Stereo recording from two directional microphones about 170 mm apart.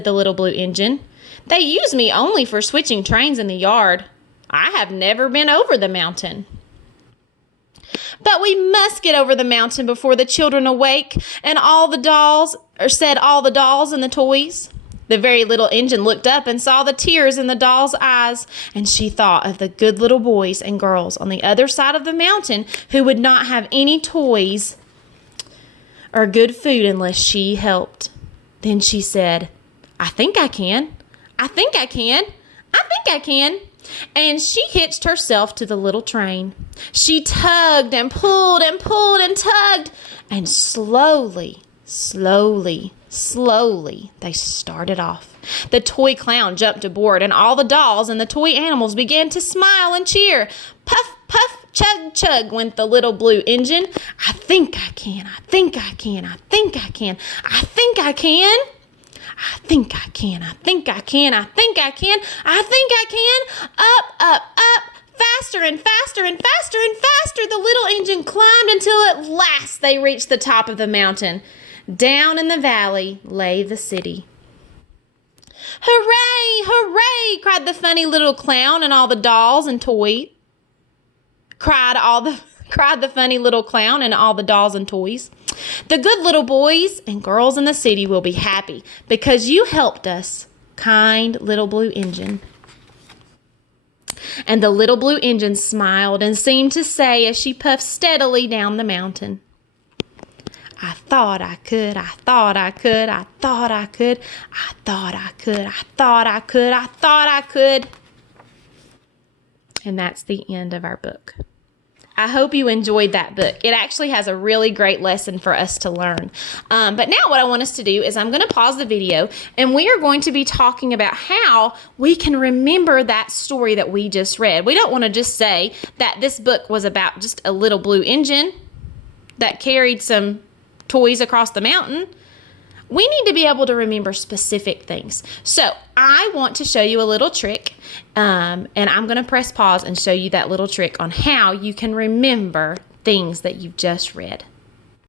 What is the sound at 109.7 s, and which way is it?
Speech, 55° left (ahead or behind).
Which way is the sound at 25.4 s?
50° left (ahead or behind).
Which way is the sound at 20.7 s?
50° left (ahead or behind).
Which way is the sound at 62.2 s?
50° left (ahead or behind).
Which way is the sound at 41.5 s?
45° left (ahead or behind).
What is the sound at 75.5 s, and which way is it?
Speech, 45° left (ahead or behind).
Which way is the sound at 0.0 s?
45° left (ahead or behind).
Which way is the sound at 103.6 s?
55° left (ahead or behind).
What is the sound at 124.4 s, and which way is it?
A woman's voice, 55° left (ahead or behind).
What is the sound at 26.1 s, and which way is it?
A woman's voice, 45° left (ahead or behind).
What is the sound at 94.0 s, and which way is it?
Speech, 55° left (ahead or behind).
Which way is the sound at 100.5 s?
55° left (ahead or behind).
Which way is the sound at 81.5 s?
45° left (ahead or behind).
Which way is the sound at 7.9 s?
50° left (ahead or behind).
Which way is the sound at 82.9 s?
45° left (ahead or behind).